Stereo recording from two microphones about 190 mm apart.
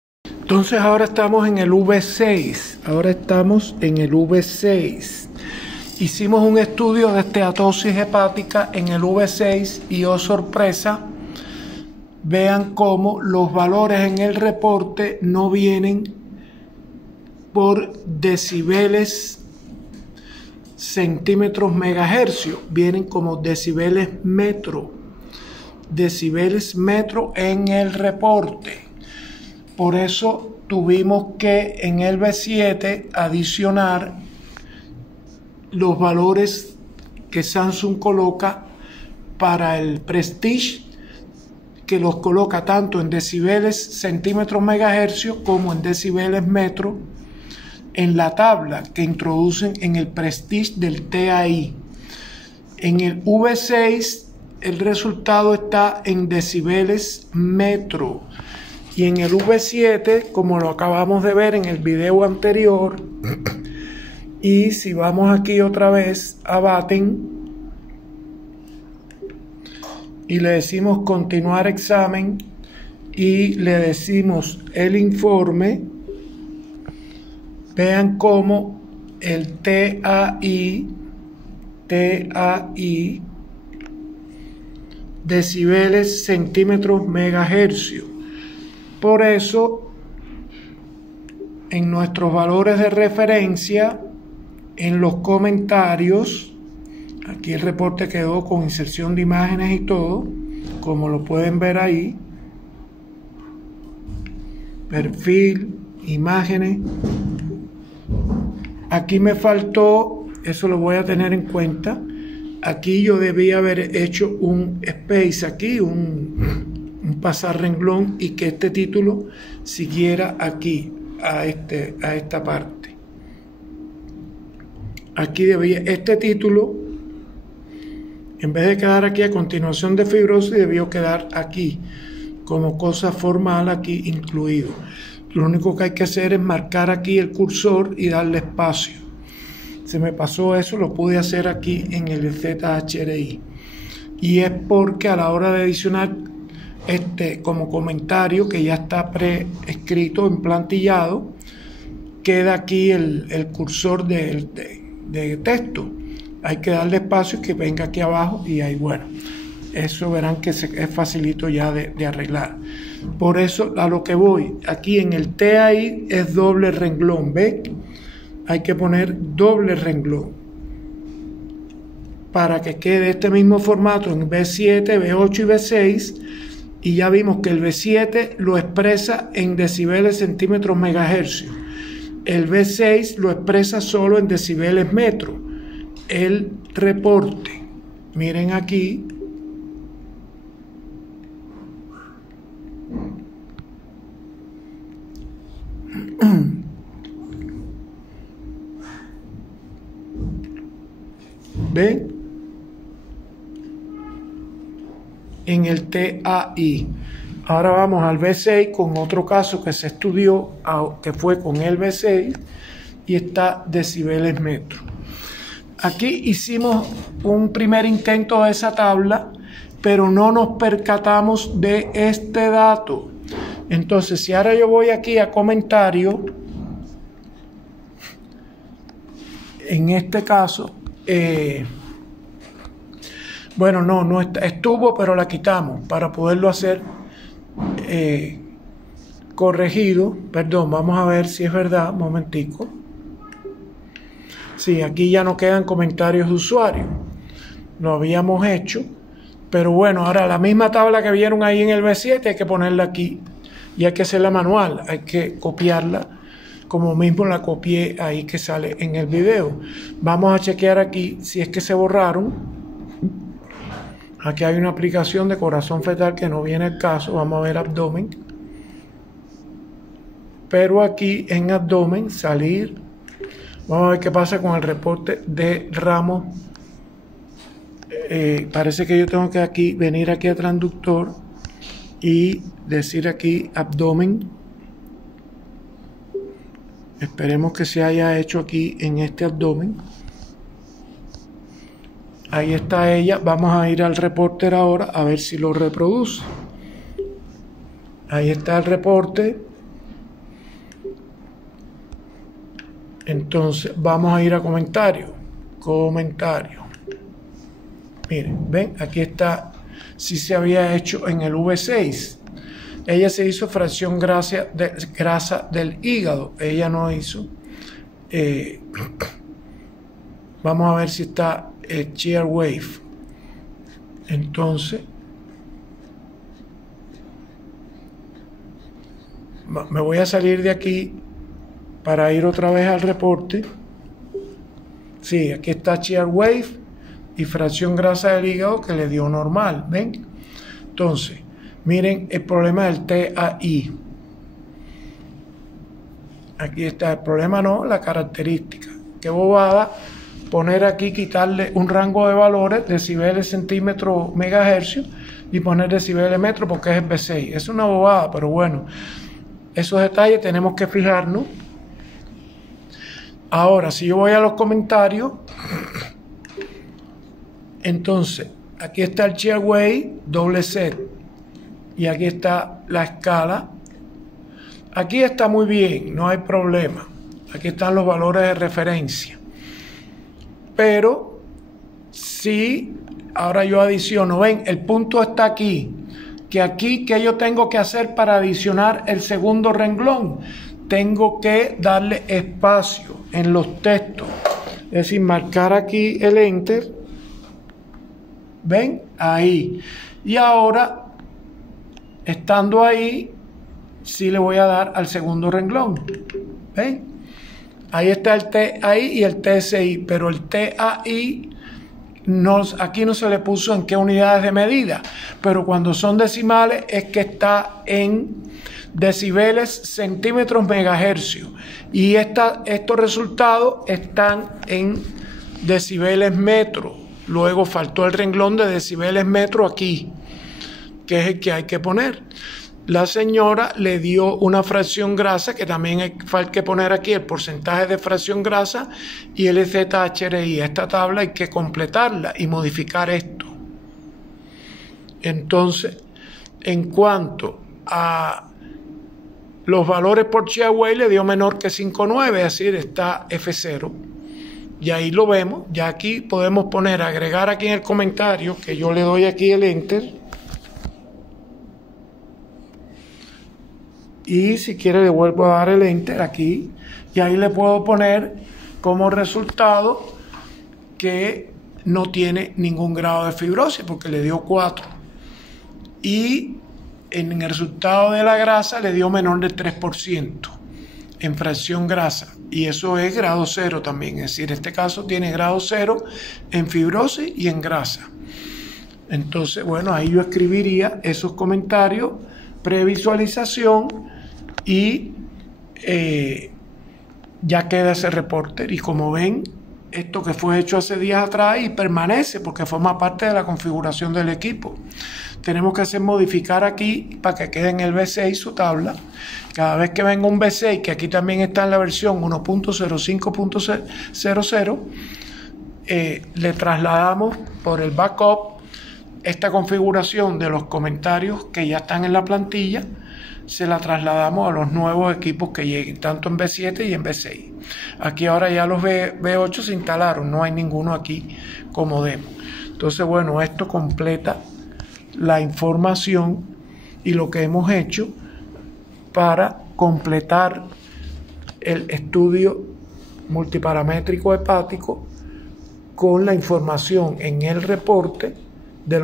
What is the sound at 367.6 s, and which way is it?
A man's voice, centre (ahead or behind).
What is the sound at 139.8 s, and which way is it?
A man's voice, 15° right (ahead or behind).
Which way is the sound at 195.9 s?
15° right (ahead or behind).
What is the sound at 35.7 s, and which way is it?
Speech, centre (ahead or behind).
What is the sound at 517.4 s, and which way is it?
A man's voice, 10° left (ahead or behind).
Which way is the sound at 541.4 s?
10° right (ahead or behind).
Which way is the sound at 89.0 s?
10° right (ahead or behind).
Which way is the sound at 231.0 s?
5° right (ahead or behind).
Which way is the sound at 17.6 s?
Centre (ahead or behind).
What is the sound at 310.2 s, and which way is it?
Speech, centre (ahead or behind).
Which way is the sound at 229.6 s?
10° right (ahead or behind).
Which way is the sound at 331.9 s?
Centre (ahead or behind).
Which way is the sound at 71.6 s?
10° right (ahead or behind).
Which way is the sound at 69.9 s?
5° right (ahead or behind).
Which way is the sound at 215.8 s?
5° left (ahead or behind).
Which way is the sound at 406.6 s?
5° left (ahead or behind).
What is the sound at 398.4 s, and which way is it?
A man's voice, 5° left (ahead or behind).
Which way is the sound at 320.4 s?
Centre (ahead or behind).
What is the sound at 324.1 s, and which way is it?
Speech, centre (ahead or behind).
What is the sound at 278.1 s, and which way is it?
Speech, 10° right (ahead or behind).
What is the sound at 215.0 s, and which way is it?
Filing, 10° right (ahead or behind).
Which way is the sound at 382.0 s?
Centre (ahead or behind).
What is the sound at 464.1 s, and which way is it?
Speech, 15° left (ahead or behind).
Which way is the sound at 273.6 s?
5° right (ahead or behind).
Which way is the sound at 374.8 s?
5° left (ahead or behind).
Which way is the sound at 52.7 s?
Centre (ahead or behind).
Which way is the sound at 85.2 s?
5° right (ahead or behind).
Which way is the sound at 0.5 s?
10° right (ahead or behind).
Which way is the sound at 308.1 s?
5° left (ahead or behind).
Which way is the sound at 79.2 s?
5° right (ahead or behind).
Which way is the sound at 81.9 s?
10° right (ahead or behind).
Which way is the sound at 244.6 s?
5° right (ahead or behind).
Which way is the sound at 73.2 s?
5° right (ahead or behind).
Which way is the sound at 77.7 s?
5° right (ahead or behind).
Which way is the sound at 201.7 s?
5° right (ahead or behind).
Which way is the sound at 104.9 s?
5° right (ahead or behind).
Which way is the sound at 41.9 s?
Centre (ahead or behind).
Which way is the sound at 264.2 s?
5° right (ahead or behind).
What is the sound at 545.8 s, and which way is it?
Speech, 15° right (ahead or behind).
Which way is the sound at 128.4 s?
Centre (ahead or behind).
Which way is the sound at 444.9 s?
5° right (ahead or behind).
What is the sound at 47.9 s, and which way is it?
Speech, centre (ahead or behind).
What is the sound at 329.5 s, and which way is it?
Speech, centre (ahead or behind).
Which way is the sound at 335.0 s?
5° left (ahead or behind).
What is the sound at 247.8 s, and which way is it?
Speech, centre (ahead or behind).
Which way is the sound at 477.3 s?
5° right (ahead or behind).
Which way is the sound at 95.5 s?
10° right (ahead or behind).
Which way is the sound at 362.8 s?
Centre (ahead or behind).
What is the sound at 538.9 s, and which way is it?
Speech, 10° right (ahead or behind).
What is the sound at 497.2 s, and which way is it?
Speech, 5° left (ahead or behind).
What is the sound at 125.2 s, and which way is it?
A man's voice, centre (ahead or behind).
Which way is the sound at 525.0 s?
10° right (ahead or behind).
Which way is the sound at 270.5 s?
5° right (ahead or behind).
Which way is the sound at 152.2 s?
Centre (ahead or behind).